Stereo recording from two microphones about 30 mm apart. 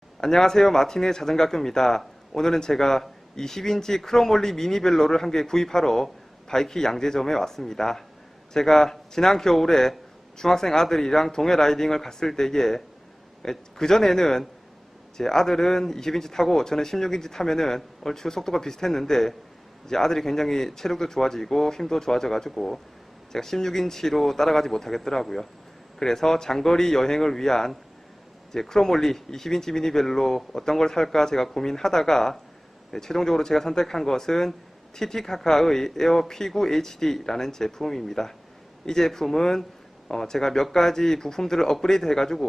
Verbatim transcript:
안녕하세요, 마틴의 자전거학교입니다. 오늘은 제가 이십 인치 크롬올리 미니벨로를 한 개 구입하러 바이키 양재점에 왔습니다. 제가 지난 겨울에 중학생 아들이랑 동해 라이딩을 갔을 때에 그전에는 제 아들은 이십 인치 타고 저는 십육 인치 타면은 얼추 속도가 비슷했는데 이제 아들이 굉장히 체력도 좋아지고 힘도 좋아져 가지고 제가 십육 인치로 따라가지 못하겠더라고요. 그래서 장거리 여행을 위한 이제 크롬올리 이십 인치 미니벨로 어떤 걸 살까 제가 고민하다가 네, 최종적으로 제가 선택한 것은 티티카카의 에어 피 나인 에이치디라는 제품입니다. 이 제품은 어 제가 몇 가지 부품들을 업그레이드 해가지고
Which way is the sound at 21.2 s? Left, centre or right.
Centre.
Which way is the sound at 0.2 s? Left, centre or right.
Centre.